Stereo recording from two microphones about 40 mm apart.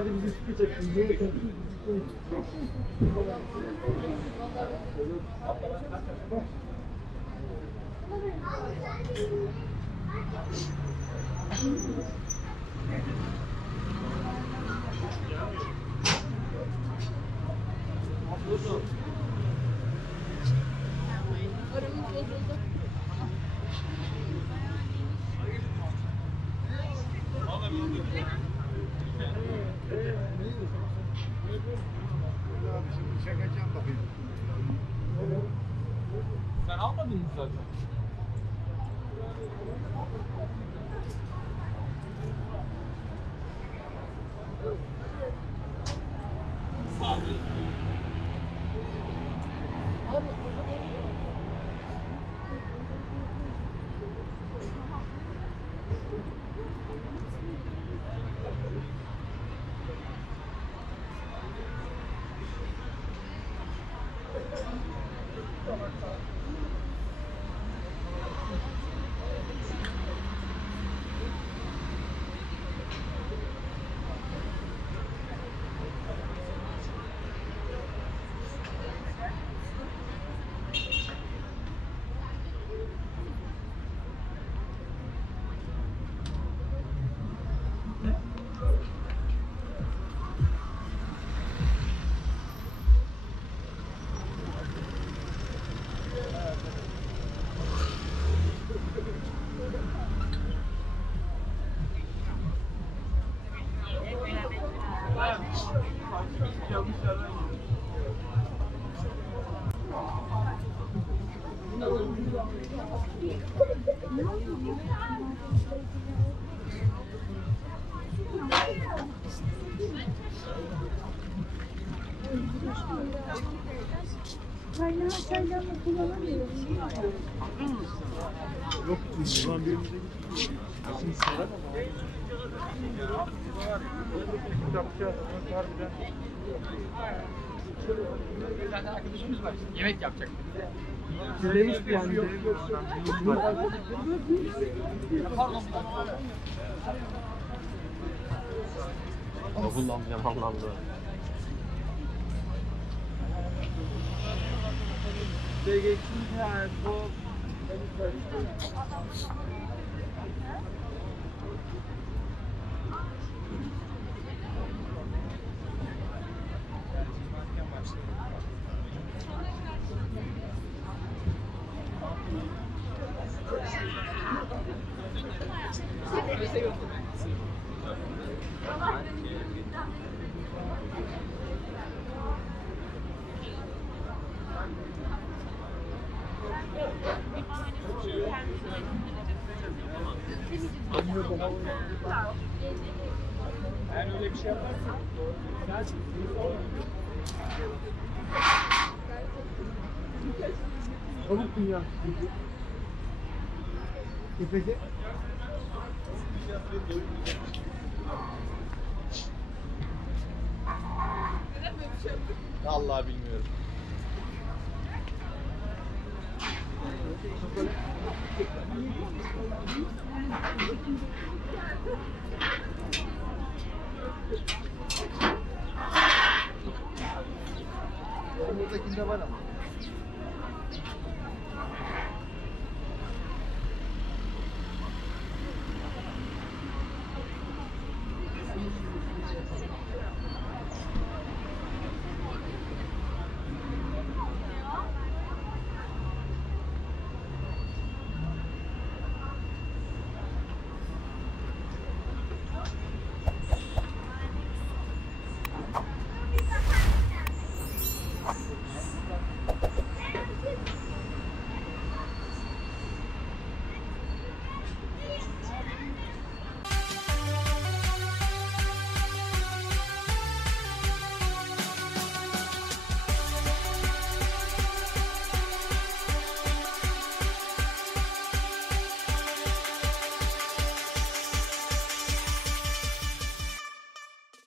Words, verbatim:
Sen almadın mı zaten? Sağ olun. Kaynağı çaylarını kullanamıyorum. Yok, buradan birimize gidiyor. Şimdi sıra mı? Bir tane arkadaşımız var. Yemek yapacak. Demişti yani. Pardon. Kullandım, yamanlandı. They get two times more. Eğer öyle bir şey yaparsan tavuk dünya. Peki. Neden böyle bir şey yaptın? Vallahi bilmiyorum. Buradakinde var ama.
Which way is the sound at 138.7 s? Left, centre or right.
Right.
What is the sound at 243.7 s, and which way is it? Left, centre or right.
Vehicle, right.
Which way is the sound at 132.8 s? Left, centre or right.
Right.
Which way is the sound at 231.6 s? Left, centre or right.
Right.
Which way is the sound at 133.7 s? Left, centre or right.
Right.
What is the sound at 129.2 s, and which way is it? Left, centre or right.
A man's voice, centre.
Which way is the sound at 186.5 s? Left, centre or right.
Right.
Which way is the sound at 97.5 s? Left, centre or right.
Centre.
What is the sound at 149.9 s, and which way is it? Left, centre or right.
Speech, right.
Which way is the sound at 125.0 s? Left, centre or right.
Centre.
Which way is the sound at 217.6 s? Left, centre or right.
Right.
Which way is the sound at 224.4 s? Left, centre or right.
Centre.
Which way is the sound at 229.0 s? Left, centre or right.
Right.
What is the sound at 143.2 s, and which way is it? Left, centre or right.
Speech, right.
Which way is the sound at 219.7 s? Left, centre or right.
Right.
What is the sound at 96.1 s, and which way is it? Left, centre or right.
Vehicle, centre.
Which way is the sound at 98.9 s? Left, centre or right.
Right.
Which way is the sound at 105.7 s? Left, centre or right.
Right.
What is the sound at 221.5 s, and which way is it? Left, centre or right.
Vehicle, right.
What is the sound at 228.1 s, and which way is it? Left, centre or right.
Run, right.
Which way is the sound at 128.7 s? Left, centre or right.
Centre.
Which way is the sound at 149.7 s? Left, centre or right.
Right.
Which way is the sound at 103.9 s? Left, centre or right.
Right.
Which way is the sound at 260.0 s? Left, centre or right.
Right.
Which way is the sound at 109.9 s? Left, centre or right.
Right.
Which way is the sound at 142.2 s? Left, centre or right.
Right.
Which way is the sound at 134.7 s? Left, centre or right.
Right.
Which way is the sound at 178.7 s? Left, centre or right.
Right.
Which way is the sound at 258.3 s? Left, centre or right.
Centre.